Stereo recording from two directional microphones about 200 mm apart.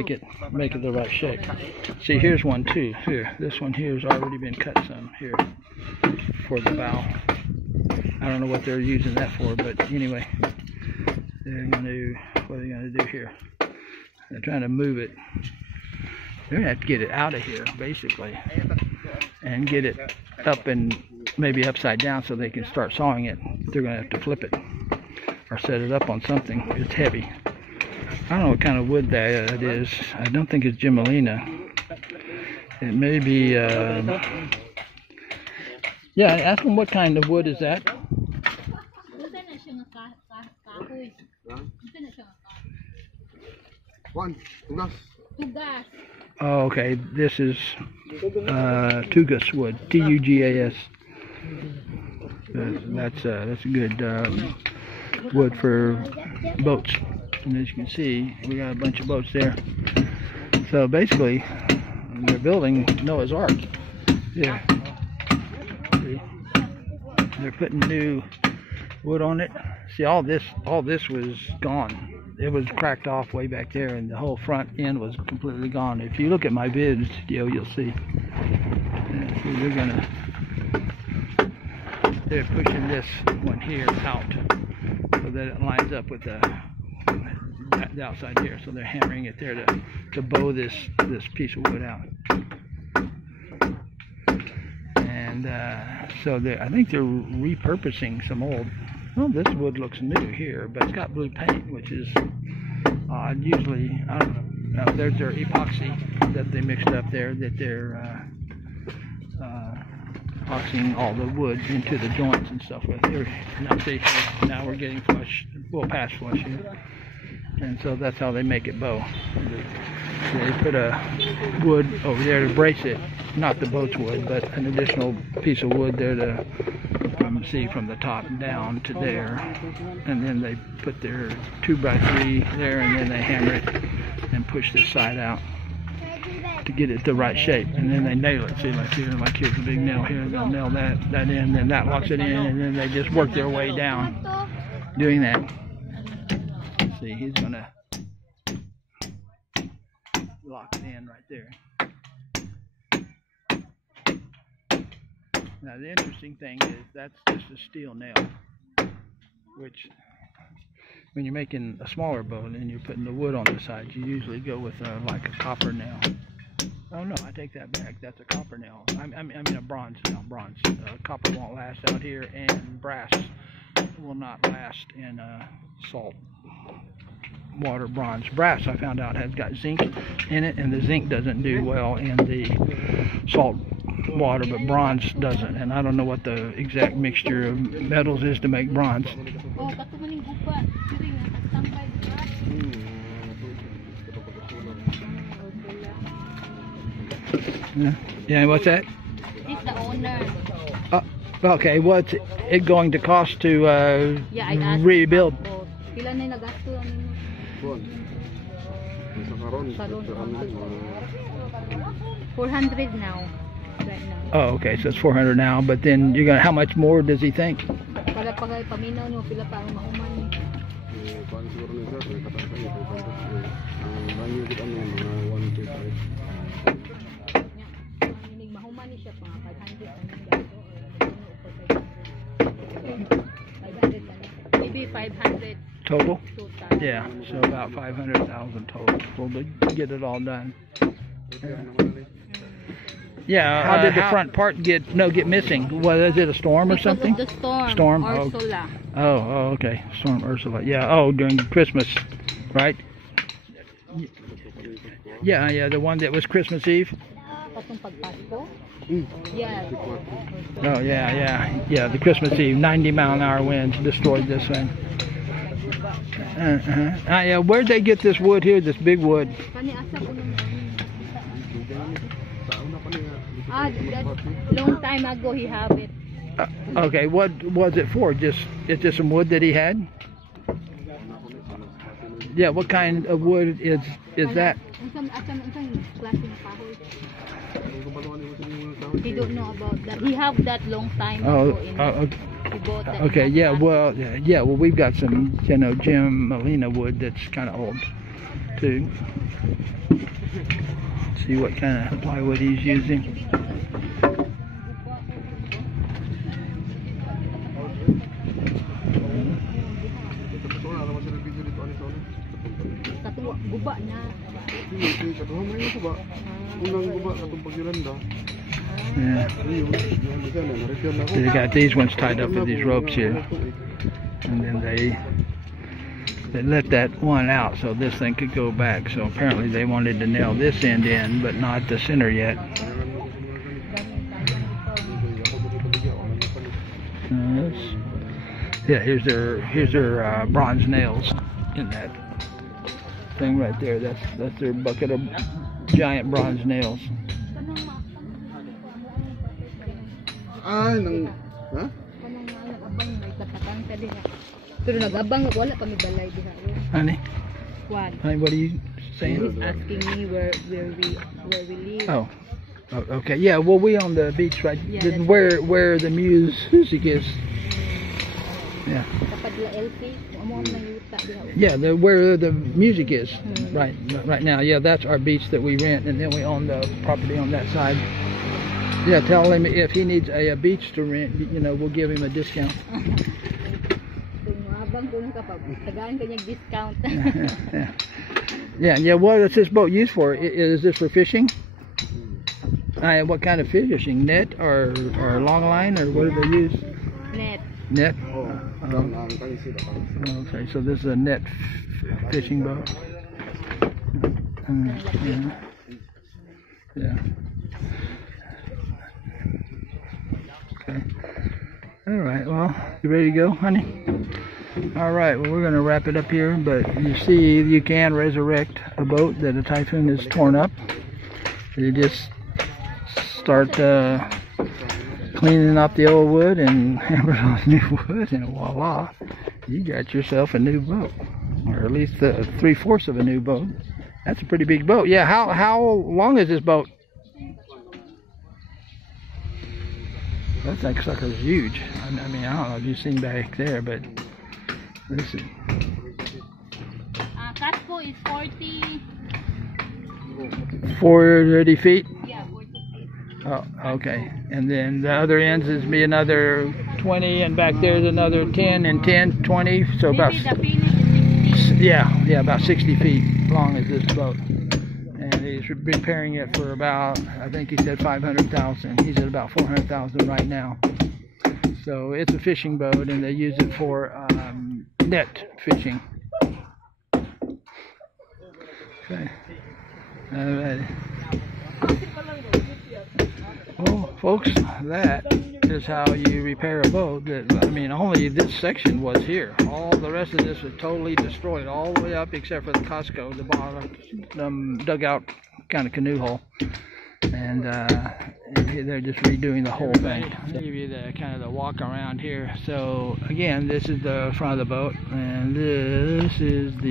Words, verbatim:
Make it, make it the right shape. See, here's one too. Here, this one here has already been cut some here for the bow. I don't know what they're using that for, but anyway, they're going to, what are they going to do here? They're trying to move it. They're going to have to get it out of here, basically, and get it up and maybe upside down so they can start sawing it. They're going to have to flip it or set it up on something. It's heavy. I don't know what kind of wood that it is. I don't think it's Gemellina. It may be, uh, yeah, ask them what kind of wood is that. Oh, okay, this is uh, Tugas wood, T U G A S. That's, uh, that's a good um, wood for boats. And as you can see, we got a bunch of boats there. So basically, they're building Noah's Ark. Yeah. See? They're putting new wood on it. See, all this, all this was gone. It was cracked off way back there, and the whole front end was completely gone. If you look at my vids, you know, you'll see. Yeah, see, they're gonna, they're pushing this one here out so that it lines up with the. The outside here, so they're hammering it there to to bow this this piece of wood out, and uh, so I think they're repurposing some old. Well, this wood looks new here, but it's got blue paint, which is odd. Usually, I don't know. Uh, there's their epoxy that they mixed up there. That they're uh, uh, epoxying all the wood into the joints and stuff with. Here, now see, now we're getting flush. Well, past flush here. And so that's how they make it bow. They, they put a wood over there to brace it, not the boat's wood, but an additional piece of wood there to um, see from the top down to there. And then they put their two by three there, and then they hammer it and push this side out to get it the right shape. And then they nail it. See, like here, like here's a big nail here. They'll nail that that in, then that locks it in, and then they just work their way down doing that. See, he's gonna lock it in right there. Now the interesting thing is that's just a steel nail, which when you're making a smaller bow and you're putting the wood on the side, you usually go with a, like a copper nail. Oh no, I take that back. That's a copper nail. I, I mean, I mean a bronze nail. Bronze. Uh, copper won't last out here, and brass will not last in uh, salt water. Bronze. Brass, I found out, has got zinc in it, and the zinc doesn't do well in the salt water, but bronze doesn't. And I don't know what the exact mixture of metals is to make bronze. Yeah, yeah, what's that? It's the owner. Uh, okay, what's it going to cost to uh, yeah, rebuild? four hundred now. Right now. Oh, okay, so it's four hundred now, but then you're gonna, how much more does he think? Maybe five hundred. Total? Total? Yeah, so about five hundred thousand total. We'll get it all done. Yeah. Yeah, how uh, did the how, front part get no get missing? Was it a storm or something? The storm. Storm. Ursula. Oh, oh, okay. Storm Ursula. Yeah. Oh, during Christmas, right? Yeah, yeah, the one that was Christmas Eve. Yeah. Oh, yeah, yeah, yeah, the Christmas Eve, ninety mile an hour winds destroyed this thing. Uh-huh. Uh, yeah, where'd they get this wood here, this big wood? Ah, long time ago he have it. Uh, okay, what was it for? Just it's just some wood that he had? Yeah, what kind of wood is is that? He don't know about that. He have that long time oh, ago. In uh, okay. He bought that okay, yeah, well, yeah, well, we've got some, you know, Jim Molina wood that's kind of old too. See what kind of plywood he's using. Guba na. Hindi, katuhan mo yung guba. Unang guba, katong pagyulanda. Yeah. So they got these ones tied up with these ropes here. And then they they let that one out so this thing could go back. So apparently they wanted to nail this end in, but not the center yet. Uh, yeah, here's their here's their uh, bronze nails in that thing right there. That's that's their bucket of giant bronze nails. Ah, nang ha? Abang may katatan ka din. Pero nag-abang wala pa mi balay diha. Ani? What? Honey, what are you saying? He's asking me where where we where we live. Oh. Oh, okay. Yeah, well, we on the beach right yeah, where where the muse music is. Yeah. Yeah, the, where the music is, mm-hmm. right right now. Yeah, that's our beach that we rent, and then we own the property on that side. Yeah, tell him if he needs a, a beach to rent, you know, we'll give him a discount. yeah. yeah, yeah. What is this boat used for? Is this for fishing? Uh, what kind of fishing? Net or or long line, or what do they use? Net. Net. Oh. Oh. Okay, so this is a net fishing boat. Um, yeah. yeah. Okay. All right. Well, you ready to go, honey? All right. Well, we're going to wrap it up here. But you see, you can resurrect a boat that a typhoon has torn up. You just start uh, cleaning up the old wood and hammer on new wood, and voila, you got yourself a new boat, or at least uh, three-fourths of a new boat. That's a pretty big boat. Yeah. How how long is this boat? That thing sucker's huge. I mean, I don't know if you've seen back there, but this is. Uh, Casco is forty. Forty feet. Yeah, forty feet. Oh, okay. And then the other ends is be another twenty, and back there's another ten, and ten, twenty. So about. Yeah, yeah, about sixty feet long is this boat. He's repairing it for about, I think he said five hundred thousand. He's at about four hundred thousand right now. So it's a fishing boat, and they use it for um, net fishing. Okay. All right. Well, folks, that is how you repair a boat. That, I mean, only this section was here. All the rest of this was totally destroyed, all the way up except for the Costco, the bottom um, dugout kind of canoe hull. And uh, they're just redoing the whole thing. I'll give you the kind of the walk around here. So again, this is the front of the boat, and this is the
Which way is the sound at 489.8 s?
5° left (ahead or behind).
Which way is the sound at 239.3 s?
15° left (ahead or behind).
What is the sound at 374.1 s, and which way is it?
Speech, 30° right (ahead or behind).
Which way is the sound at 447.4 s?
15° left (ahead or behind).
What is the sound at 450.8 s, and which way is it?
Speech, 10° left (ahead or behind).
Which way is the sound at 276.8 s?
15° right (ahead or behind).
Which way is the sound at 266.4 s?
10° right (ahead or behind).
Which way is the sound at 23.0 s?
10° left (ahead or behind).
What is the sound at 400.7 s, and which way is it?
Speech, 15° left (ahead or behind).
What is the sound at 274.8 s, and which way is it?
Speech, 15° right (ahead or behind).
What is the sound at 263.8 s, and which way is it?
Speech, 60° left (ahead or behind).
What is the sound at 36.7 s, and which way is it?
Speech, 40° left (ahead or behind).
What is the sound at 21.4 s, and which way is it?
Speech, 15° left (ahead or behind).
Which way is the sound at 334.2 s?
50° left (ahead or behind).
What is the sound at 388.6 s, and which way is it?
Speech, 15° right (ahead or behind).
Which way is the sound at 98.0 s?
Centre (ahead or behind).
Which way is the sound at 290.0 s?
15° right (ahead or behind).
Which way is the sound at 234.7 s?
15° right (ahead or behind).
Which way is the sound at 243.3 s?
5° left (ahead or behind).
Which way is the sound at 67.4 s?
5° left (ahead or behind).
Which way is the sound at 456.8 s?
30° left (ahead or behind).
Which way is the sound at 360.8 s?
55° left (ahead or behind).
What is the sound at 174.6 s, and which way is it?
Speech, centre (ahead or behind).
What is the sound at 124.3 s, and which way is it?
Speech, 10° left (ahead or behind).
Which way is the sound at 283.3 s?
25° right (ahead or behind).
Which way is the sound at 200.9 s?
20° right (ahead or behind).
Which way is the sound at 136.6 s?
10° left (ahead or behind).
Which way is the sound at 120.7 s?
10° left (ahead or behind).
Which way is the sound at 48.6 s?
10° right (ahead or behind).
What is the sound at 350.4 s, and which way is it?
Speech, 45° right (ahead or behind).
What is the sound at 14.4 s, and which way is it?
Speech, 10° left (ahead or behind).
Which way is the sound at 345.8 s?
Centre (ahead or behind).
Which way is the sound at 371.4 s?
30° right (ahead or behind).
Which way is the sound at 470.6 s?
15° right (ahead or behind).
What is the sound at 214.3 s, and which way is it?
Speech, 10° right (ahead or behind).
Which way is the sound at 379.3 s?
20° right (ahead or behind).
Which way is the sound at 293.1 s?
30° right (ahead or behind).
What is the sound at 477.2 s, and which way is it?
Beatboxing, 25° right (ahead or behind).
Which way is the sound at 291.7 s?
30° right (ahead or behind).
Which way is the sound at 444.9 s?
10° left (ahead or behind).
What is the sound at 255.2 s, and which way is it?
Speech, 45° right (ahead or behind).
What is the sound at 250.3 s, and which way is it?
Speech, centre (ahead or behind).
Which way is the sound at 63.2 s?
25° left (ahead or behind).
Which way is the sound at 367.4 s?
30° left (ahead or behind).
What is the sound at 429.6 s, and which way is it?
Speech, 5° left (ahead or behind).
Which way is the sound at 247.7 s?
30° right (ahead or behind).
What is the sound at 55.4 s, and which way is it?
Speech, 10° left (ahead or behind).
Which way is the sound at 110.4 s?
Centre (ahead or behind).